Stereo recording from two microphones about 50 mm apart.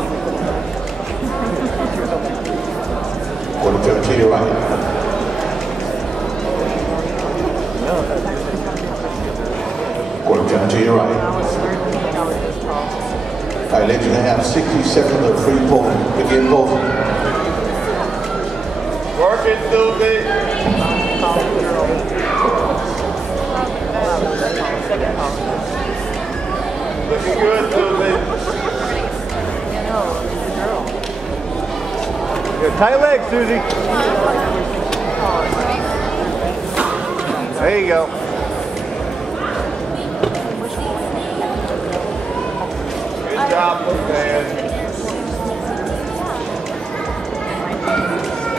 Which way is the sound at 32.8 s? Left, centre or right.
Right.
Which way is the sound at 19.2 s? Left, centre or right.
Right.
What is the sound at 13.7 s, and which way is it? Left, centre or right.
Speech, centre.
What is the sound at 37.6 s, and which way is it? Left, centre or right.
Speech, centre.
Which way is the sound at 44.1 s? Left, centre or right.
Centre.